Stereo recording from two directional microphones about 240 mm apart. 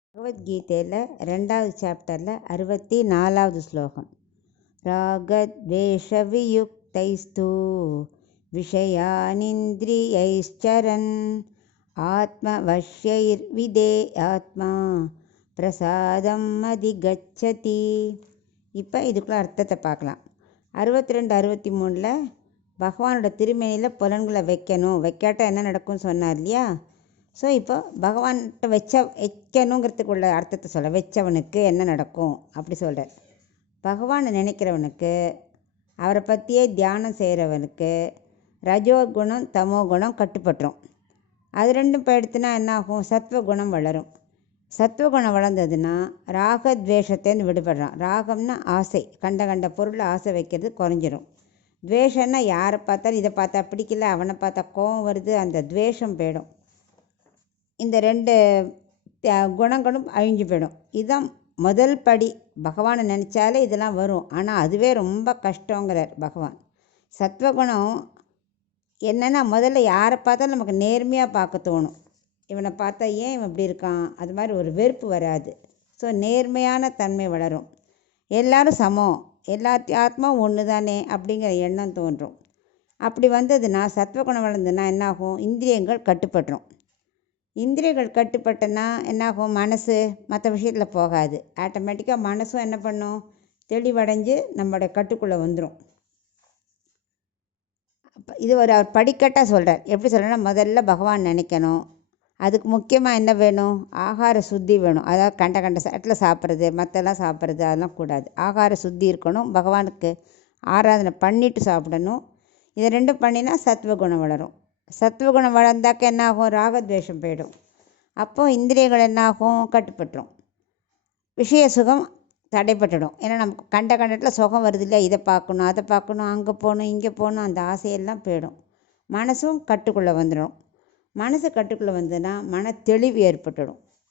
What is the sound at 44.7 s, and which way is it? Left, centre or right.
A woman's voice, left.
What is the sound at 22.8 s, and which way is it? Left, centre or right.
A woman's voice, left.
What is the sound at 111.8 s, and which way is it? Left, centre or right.
Speech, left.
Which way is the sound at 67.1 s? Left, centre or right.
Left.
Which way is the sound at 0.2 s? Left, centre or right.
Left.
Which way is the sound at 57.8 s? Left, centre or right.
Left.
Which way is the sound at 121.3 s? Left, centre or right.
Left.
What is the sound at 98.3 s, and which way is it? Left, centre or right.
Speech, left.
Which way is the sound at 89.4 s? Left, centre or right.
Left.